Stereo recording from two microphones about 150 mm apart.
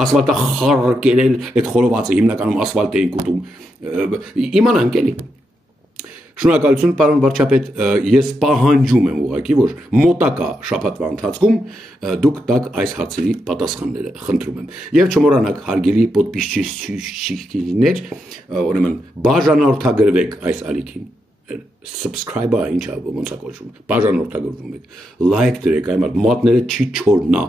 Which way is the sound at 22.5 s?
5° right (ahead or behind).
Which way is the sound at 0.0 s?
Centre (ahead or behind).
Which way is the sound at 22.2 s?
15° right (ahead or behind).